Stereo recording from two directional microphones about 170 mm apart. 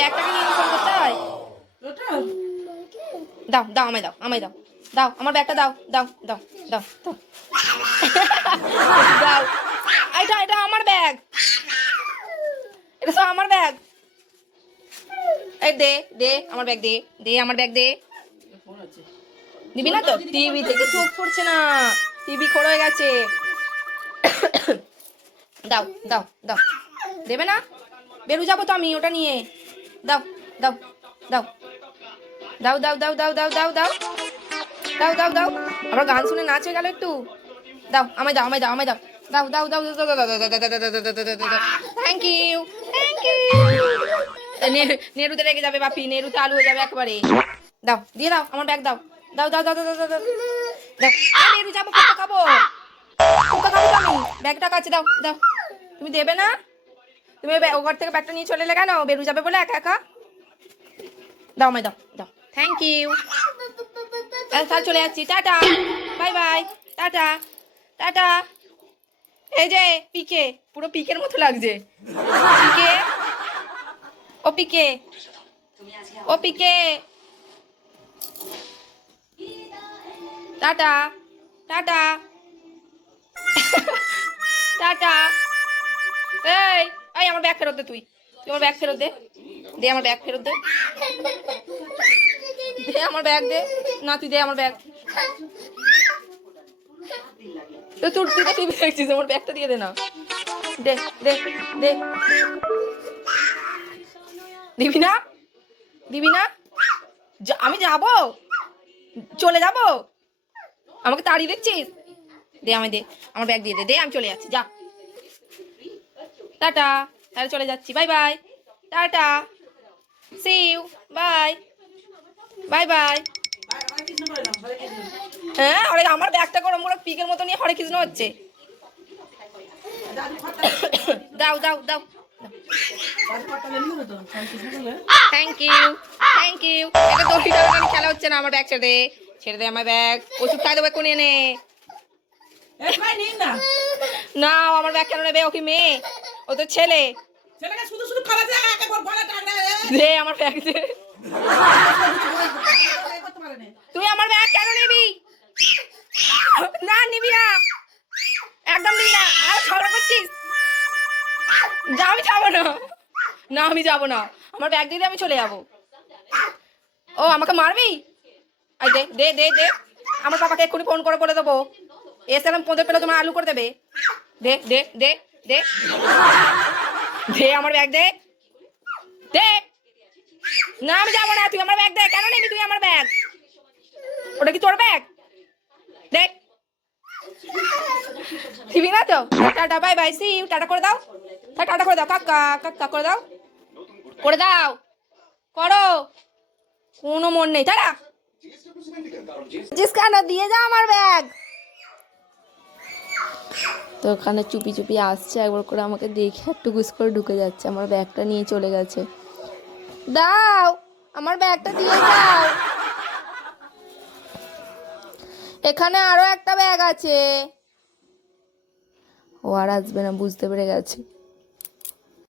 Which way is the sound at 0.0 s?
Centre (ahead or behind).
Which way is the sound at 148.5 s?
5° right (ahead or behind).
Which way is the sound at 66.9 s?
10° right (ahead or behind).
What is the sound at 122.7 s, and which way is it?
A woman's voice, 10° right (ahead or behind).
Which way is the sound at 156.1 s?
10° right (ahead or behind).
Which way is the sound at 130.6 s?
15° right (ahead or behind).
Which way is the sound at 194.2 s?
15° right (ahead or behind).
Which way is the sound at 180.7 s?
10° right (ahead or behind).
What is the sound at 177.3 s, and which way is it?
A woman's voice, 10° right (ahead or behind).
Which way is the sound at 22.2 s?
Centre (ahead or behind).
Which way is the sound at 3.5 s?
5° right (ahead or behind).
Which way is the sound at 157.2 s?
5° right (ahead or behind).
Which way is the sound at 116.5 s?
10° right (ahead or behind).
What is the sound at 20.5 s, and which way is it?
Speech, 5° left (ahead or behind).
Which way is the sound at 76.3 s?
5° right (ahead or behind).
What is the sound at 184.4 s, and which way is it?
A child's voice, 10° right (ahead or behind).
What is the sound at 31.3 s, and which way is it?
A woman's voice, 10° right (ahead or behind).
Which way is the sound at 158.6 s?
5° right (ahead or behind).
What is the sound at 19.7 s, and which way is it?
A woman's voice, 5° right (ahead or behind).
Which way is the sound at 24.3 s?
10° right (ahead or behind).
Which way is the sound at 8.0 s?
10° right (ahead or behind).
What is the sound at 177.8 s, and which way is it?
A child's voice, 10° right (ahead or behind).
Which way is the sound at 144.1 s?
5° right (ahead or behind).